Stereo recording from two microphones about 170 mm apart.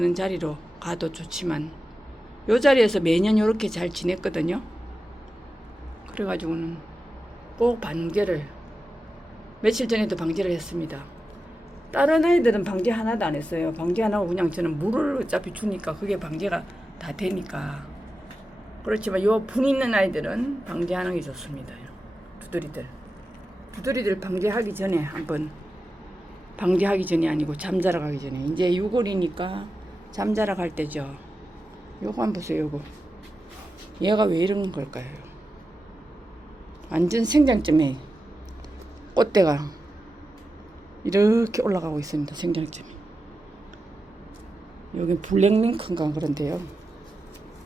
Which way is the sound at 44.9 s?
45° right (ahead or behind).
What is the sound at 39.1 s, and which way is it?
Speech, 25° right (ahead or behind).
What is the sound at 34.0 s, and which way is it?
Speech, 25° right (ahead or behind).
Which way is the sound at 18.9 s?
5° right (ahead or behind).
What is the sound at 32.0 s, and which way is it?
A woman's voice, 20° right (ahead or behind).